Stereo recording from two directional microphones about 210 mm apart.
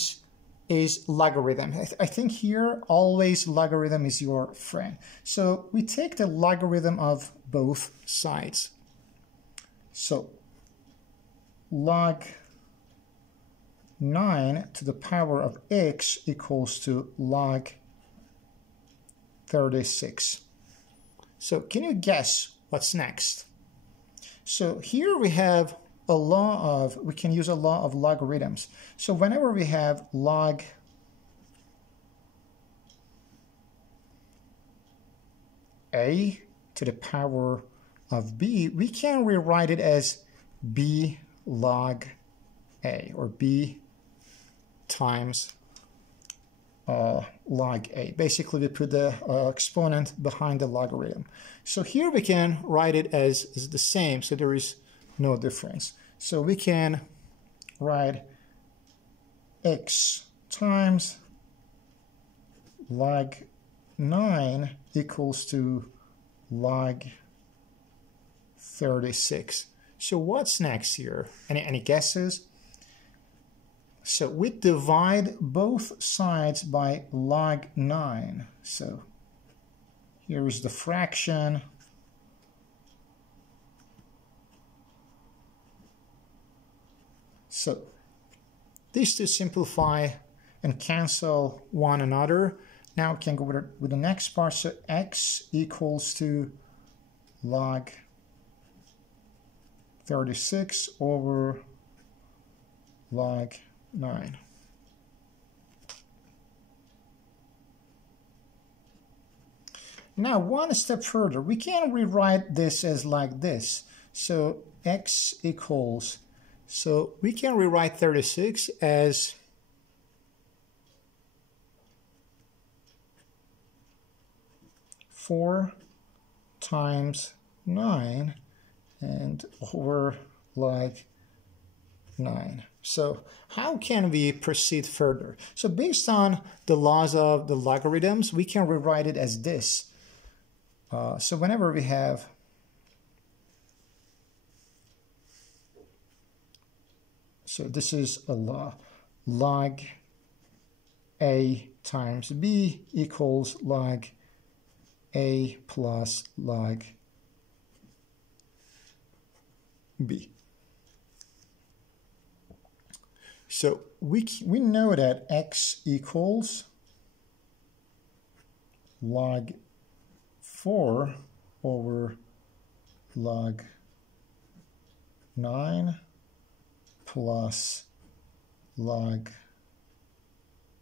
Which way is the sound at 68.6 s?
40° left (ahead or behind).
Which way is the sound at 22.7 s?
40° left (ahead or behind).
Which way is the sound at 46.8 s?
35° left (ahead or behind).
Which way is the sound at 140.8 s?
35° left (ahead or behind).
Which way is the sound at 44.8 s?
35° left (ahead or behind).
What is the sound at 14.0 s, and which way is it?
Speech, 40° left (ahead or behind).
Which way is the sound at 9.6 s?
40° left (ahead or behind).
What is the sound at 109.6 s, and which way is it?
Speech, 35° left (ahead or behind).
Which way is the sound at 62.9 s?
40° left (ahead or behind).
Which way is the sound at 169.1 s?
35° left (ahead or behind).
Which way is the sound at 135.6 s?
35° left (ahead or behind).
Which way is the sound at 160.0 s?
40° left (ahead or behind).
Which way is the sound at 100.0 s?
40° left (ahead or behind).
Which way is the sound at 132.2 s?
30° left (ahead or behind).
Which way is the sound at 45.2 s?
35° left (ahead or behind).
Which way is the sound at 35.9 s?
40° left (ahead or behind).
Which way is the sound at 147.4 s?
35° left (ahead or behind).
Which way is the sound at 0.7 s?
30° left (ahead or behind).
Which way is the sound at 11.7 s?
35° left (ahead or behind).